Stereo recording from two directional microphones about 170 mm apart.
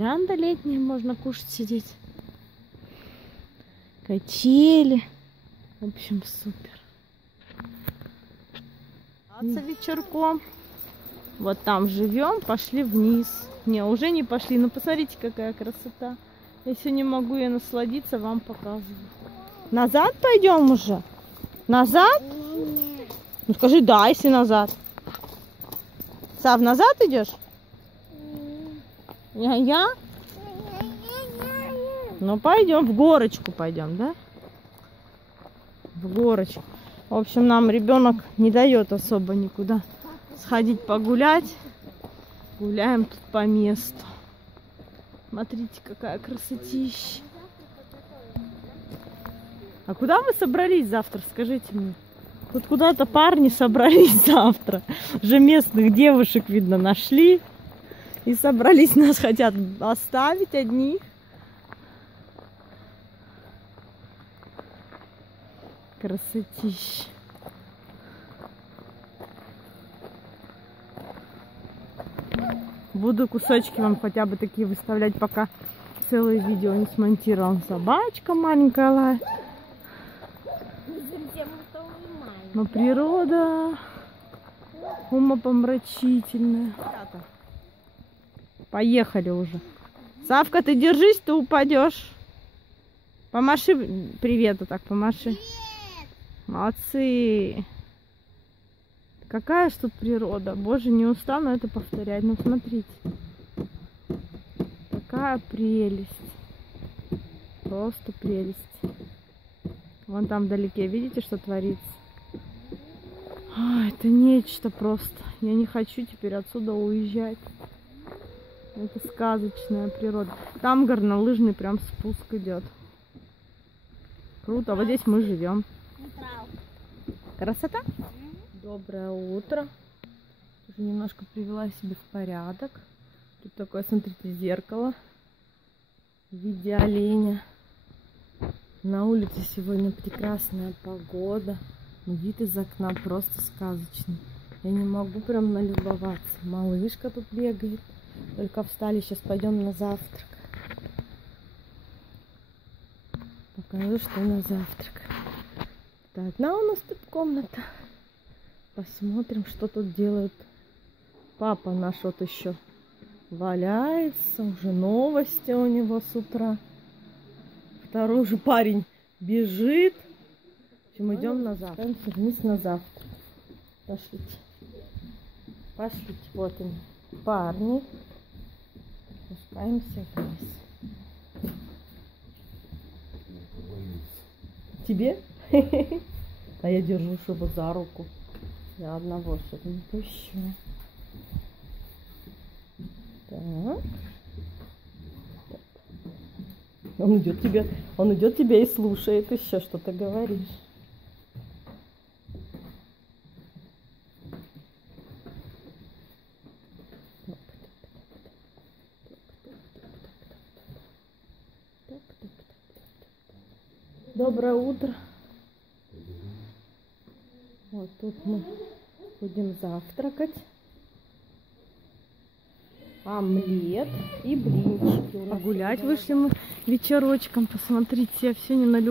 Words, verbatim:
Веранда летняя, можно кушать, сидеть. Качели. В общем, супер. Вечерком. Вот там живем, пошли вниз. Не, уже не пошли. Но посмотрите, какая красота. Я все не могу ей насладиться, вам показываю. Назад пойдем уже? Назад? Ну скажи да, если назад. Сав, назад идешь? Я-я? Ну пойдем, в горочку пойдем, да? В горочку. В общем, нам ребенок не дает особо никуда сходить погулять. Гуляем тут по месту. Смотрите, какая красотища. А куда вы собрались завтра, скажите мне? Вот куда-то парни собрались завтра. Уже местных девушек, видно, нашли. И собрались, нас хотят оставить одних. Красотища. Буду кусочки вам хотя бы такие выставлять, пока целое видео не смонтировал. Собачка маленькая лает. Но природа умопомрачительная. Поехали уже. Савка, ты держись, ты упадешь. Помаши привет, вот так помаши. Привет. Молодцы. Какая ж тут природа. Боже, не устану это повторять. Ну смотрите. Какая прелесть. Просто прелесть. Вон там вдалеке, видите, что творится? Ой, это нечто просто. Я не хочу теперь отсюда уезжать. Это сказочная природа. Там горнолыжный прям спуск идет. Круто. Вот здесь мы живем. Красота? Доброе утро. Уже немножко привела себя в порядок. Тут такое, смотрите, зеркало в виде оленя. На улице сегодня прекрасная погода. Вид из окна просто сказочный. Я не могу прям налюбоваться. Малышка тут бегает. Только встали, сейчас пойдем на завтрак. Покажу, что на завтрак. Это одна у нас тут комната. Посмотрим, что тут делают. Папа наш вот еще валяется. Уже новости у него с утра. Второй же парень бежит. В общем, идем на завтрак. Вниз на завтрак. Пошлите. Пошлите. Вот они, парни. Спускаемся вниз. Тебе? А я держу шубу за руку. Я одного что-то не пущу. Так. Он идет тебя, он идет тебя и слушает еще, что ты говоришь. Доброе утро. Вот тут мы будем завтракать. Омлет и блинчики. Погулять вышли мы вечерочком. Посмотрите, я все не налюбовалась.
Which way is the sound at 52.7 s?
20° left (ahead or behind).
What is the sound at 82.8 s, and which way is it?
Speech, 5° left (ahead or behind).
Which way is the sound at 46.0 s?
5° right (ahead or behind).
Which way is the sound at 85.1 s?
5° left (ahead or behind).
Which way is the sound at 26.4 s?
Centre (ahead or behind).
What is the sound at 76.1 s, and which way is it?
Speech, 20° left (ahead or behind).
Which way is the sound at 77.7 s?
Centre (ahead or behind).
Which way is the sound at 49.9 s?
5° right (ahead or behind).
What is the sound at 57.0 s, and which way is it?
A woman's voice, 5° left (ahead or behind).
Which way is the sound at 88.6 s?
5° left (ahead or behind).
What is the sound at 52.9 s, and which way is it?
A woman's voice, 10° left (ahead or behind).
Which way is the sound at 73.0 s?
5° left (ahead or behind).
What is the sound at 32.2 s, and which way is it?
Speech, centre (ahead or behind).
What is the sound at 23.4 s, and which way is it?
Speech, 5° right (ahead or behind).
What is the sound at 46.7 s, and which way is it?
Speech, 10° left (ahead or behind).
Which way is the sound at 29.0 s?
15° left (ahead or behind).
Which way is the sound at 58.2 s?
20° left (ahead or behind).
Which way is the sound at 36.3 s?
10° left (ahead or behind).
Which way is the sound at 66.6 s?
10° left (ahead or behind).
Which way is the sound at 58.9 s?
Centre (ahead or behind).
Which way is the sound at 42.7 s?
5° right (ahead or behind).